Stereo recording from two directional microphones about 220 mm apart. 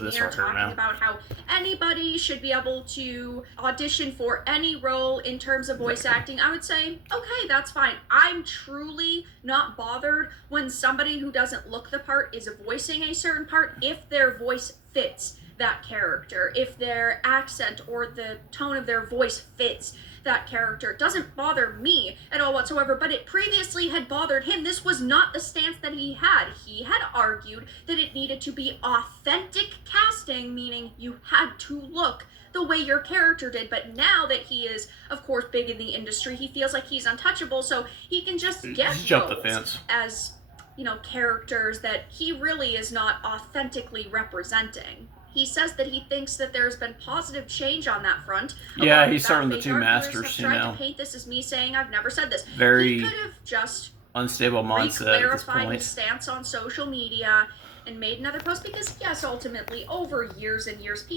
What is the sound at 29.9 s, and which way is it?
A woman's voice, 15° right (ahead or behind).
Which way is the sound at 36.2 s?
15° right (ahead or behind).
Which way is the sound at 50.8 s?
15° right (ahead or behind).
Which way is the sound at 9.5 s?
15° right (ahead or behind).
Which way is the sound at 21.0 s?
15° right (ahead or behind).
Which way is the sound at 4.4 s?
15° right (ahead or behind).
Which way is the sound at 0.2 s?
5° left (ahead or behind).